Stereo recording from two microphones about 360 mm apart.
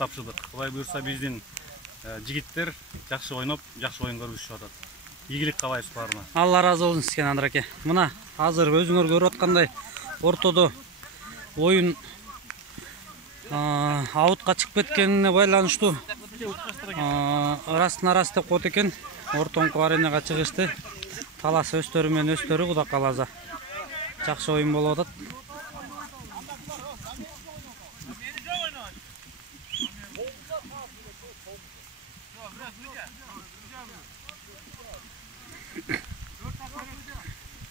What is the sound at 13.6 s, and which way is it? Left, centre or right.
Speech, centre.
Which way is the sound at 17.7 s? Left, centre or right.
Centre.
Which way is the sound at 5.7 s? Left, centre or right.
Centre.